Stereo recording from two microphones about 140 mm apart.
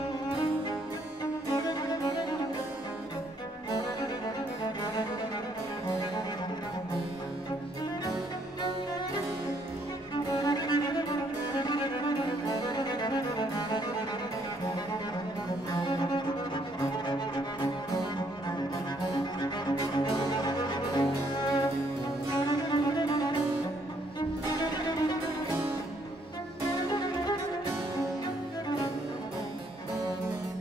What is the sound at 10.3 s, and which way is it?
Music, 30° left (ahead or behind).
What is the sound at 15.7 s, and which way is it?
Music, 30° left (ahead or behind).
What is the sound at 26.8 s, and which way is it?
Music, 30° left (ahead or behind).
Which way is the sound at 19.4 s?
30° left (ahead or behind).